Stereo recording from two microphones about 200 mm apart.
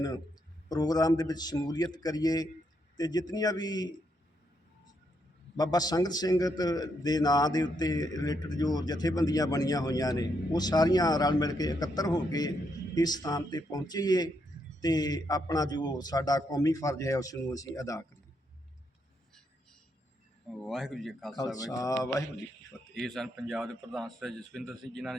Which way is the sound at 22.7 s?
Centre (ahead or behind).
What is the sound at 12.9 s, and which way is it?
A man's voice, 20° left (ahead or behind).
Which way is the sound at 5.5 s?
20° left (ahead or behind).